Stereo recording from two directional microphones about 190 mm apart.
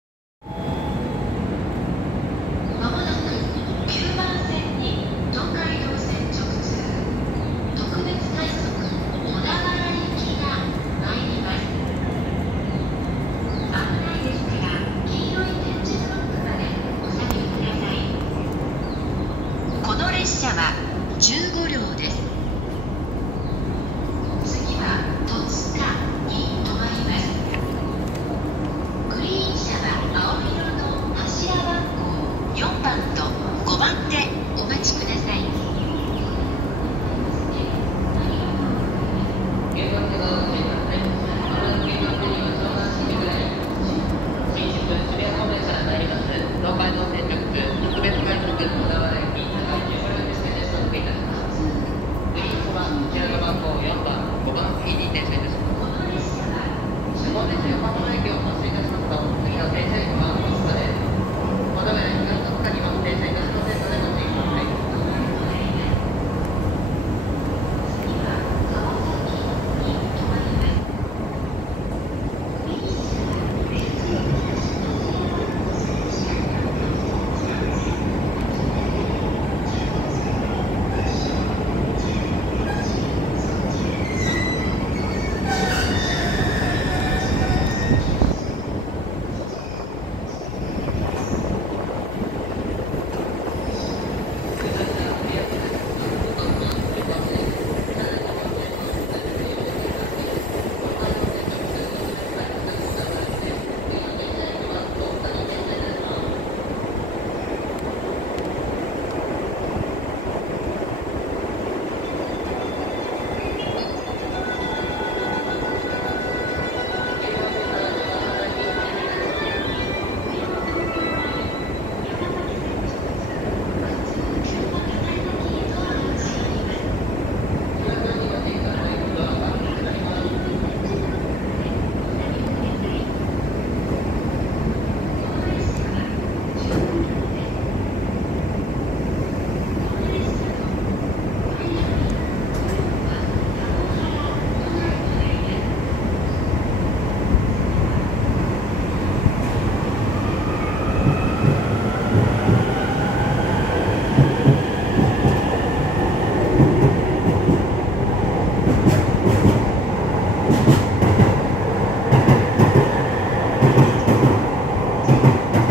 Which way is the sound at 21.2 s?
35° left (ahead or behind).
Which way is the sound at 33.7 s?
35° left (ahead or behind).